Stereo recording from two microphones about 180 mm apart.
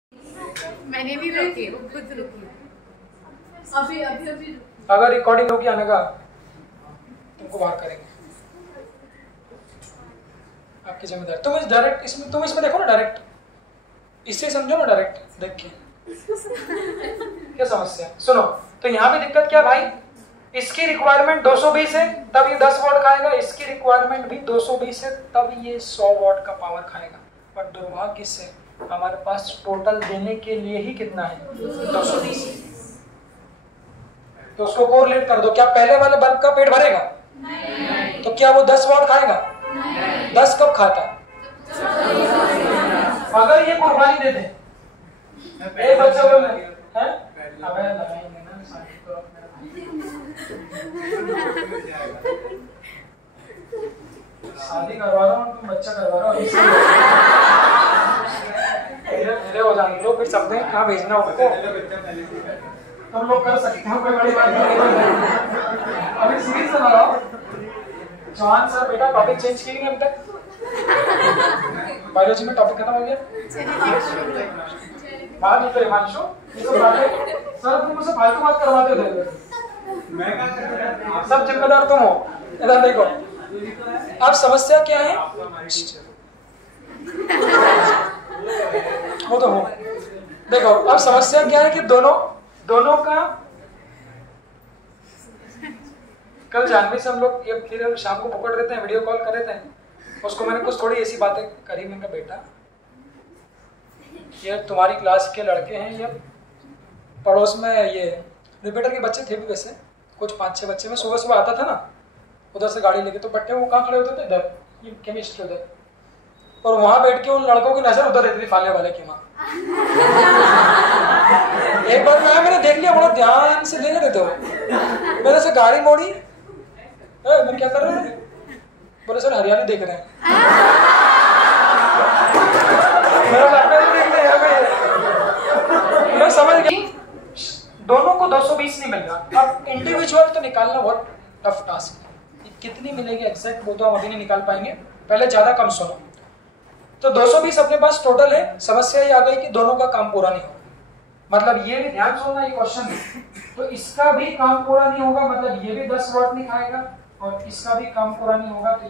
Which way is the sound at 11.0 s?
35° left (ahead or behind).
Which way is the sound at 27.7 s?
10° left (ahead or behind).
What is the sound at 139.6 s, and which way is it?
A woman's voice, 25° left (ahead or behind).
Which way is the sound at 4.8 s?
10° left (ahead or behind).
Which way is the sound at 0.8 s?
50° left (ahead or behind).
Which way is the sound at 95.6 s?
50° left (ahead or behind).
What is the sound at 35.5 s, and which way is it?
Speech, 30° left (ahead or behind).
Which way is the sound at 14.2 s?
30° left (ahead or behind).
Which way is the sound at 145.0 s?
35° left (ahead or behind).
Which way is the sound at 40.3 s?
30° left (ahead or behind).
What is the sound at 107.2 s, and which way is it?
A woman's voice, 30° left (ahead or behind).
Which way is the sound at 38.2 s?
30° left (ahead or behind).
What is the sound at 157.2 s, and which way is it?
A woman's voice, 15° right (ahead or behind).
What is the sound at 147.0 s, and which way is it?
A woman's voice, 30° left (ahead or behind).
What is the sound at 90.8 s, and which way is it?
A woman's voice, 25° left (ahead or behind).